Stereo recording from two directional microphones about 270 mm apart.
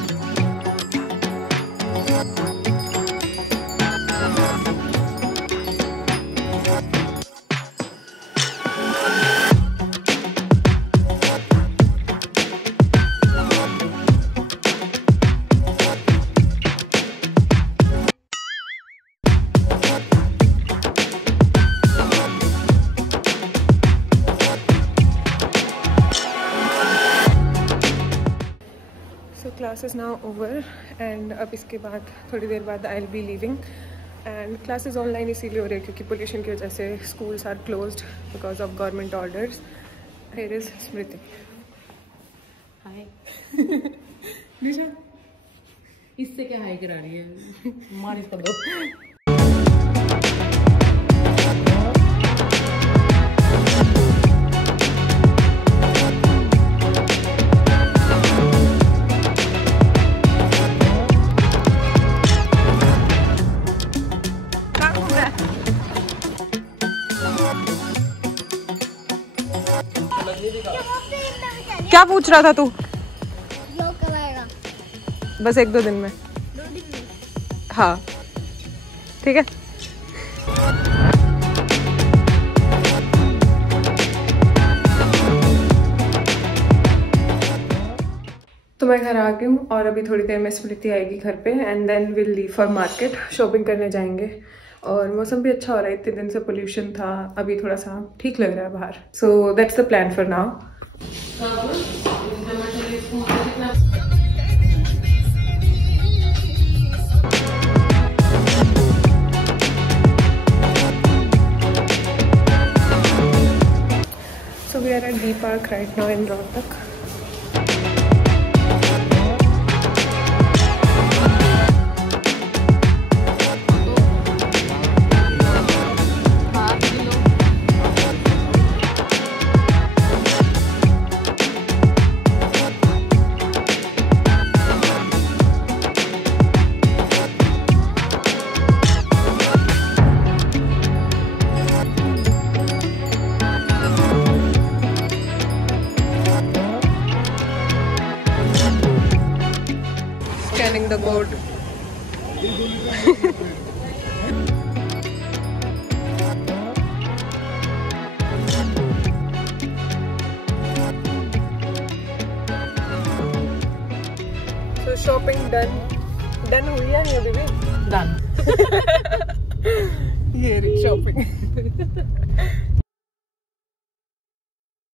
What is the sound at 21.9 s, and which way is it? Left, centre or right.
Music, centre.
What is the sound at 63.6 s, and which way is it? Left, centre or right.
Music, centre.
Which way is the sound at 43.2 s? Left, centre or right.
Centre.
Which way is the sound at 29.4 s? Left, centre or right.
Centre.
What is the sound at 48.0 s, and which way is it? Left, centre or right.
Ding, centre.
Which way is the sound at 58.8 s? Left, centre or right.
Centre.